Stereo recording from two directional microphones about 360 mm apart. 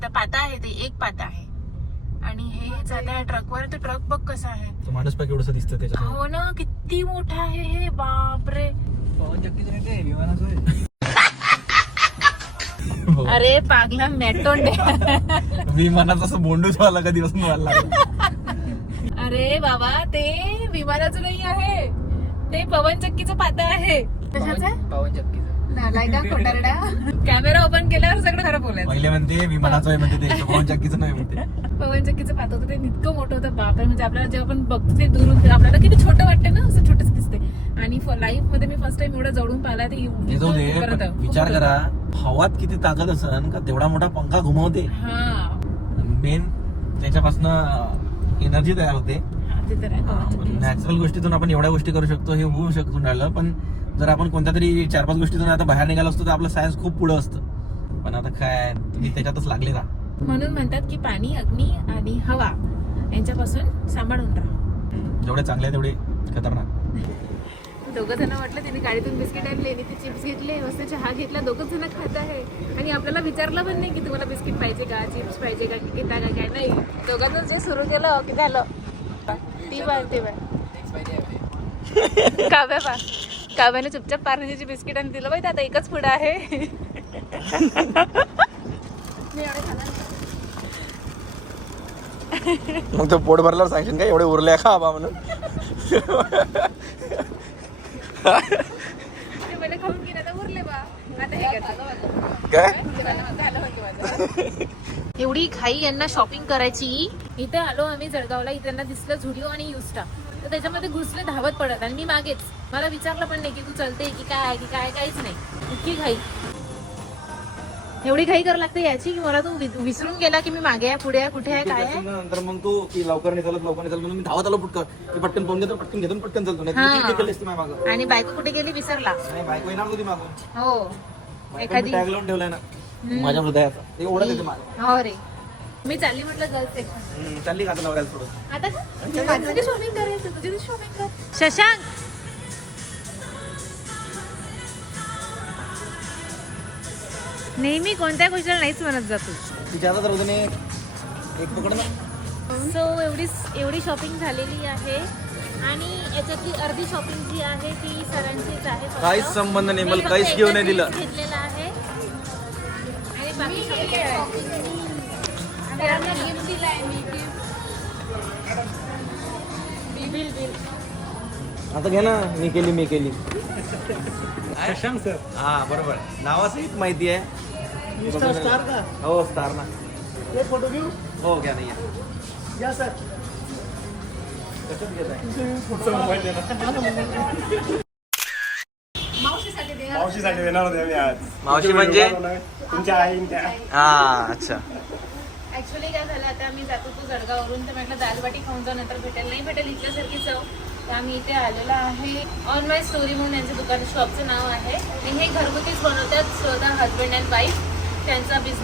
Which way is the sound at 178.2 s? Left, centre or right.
Centre.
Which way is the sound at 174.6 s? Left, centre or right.
Centre.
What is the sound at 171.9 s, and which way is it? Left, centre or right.
Speech, centre.